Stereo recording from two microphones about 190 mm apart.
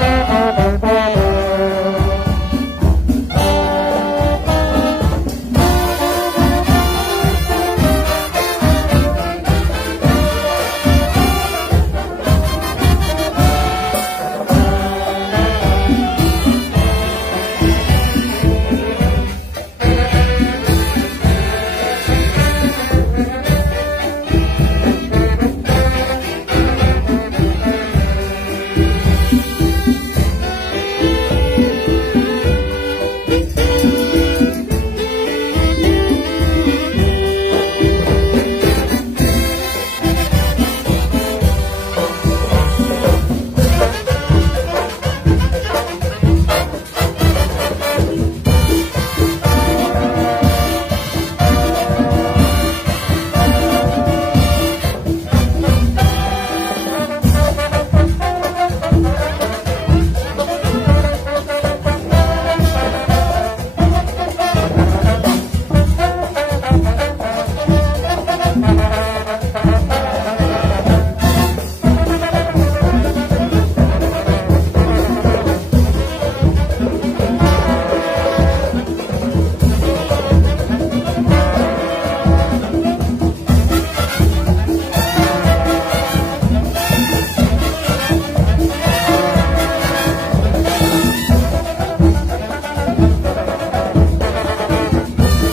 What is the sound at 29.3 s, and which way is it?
Music, 65° left (ahead or behind).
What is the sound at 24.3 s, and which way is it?
Music, 60° left (ahead or behind).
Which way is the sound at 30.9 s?
60° left (ahead or behind).